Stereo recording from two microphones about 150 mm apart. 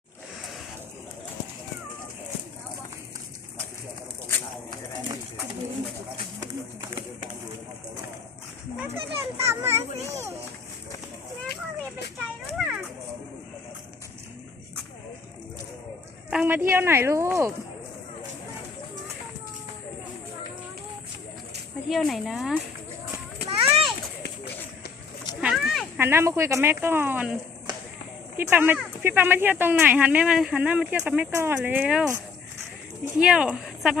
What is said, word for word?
แม่ก็เดินตามมาสิแม่พ่อเวียไปไกลแล้วน่ะตังมาเที่ยวไหนลูกมาเที่ยวไหนนะหันหันหน้ามาคุยกับแม่ก่อนพี่ปังมาพี่ปังมาเที่ยวตรงไหนหันแม่มาหันหน้ามาเที่ยวกับแม่ก่อนเร็วเที่ยวสะพาน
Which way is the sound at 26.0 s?
15° right (ahead or behind).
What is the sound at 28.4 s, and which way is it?
Speech, 15° right (ahead or behind).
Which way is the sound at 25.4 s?
5° right (ahead or behind).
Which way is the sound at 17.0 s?
20° right (ahead or behind).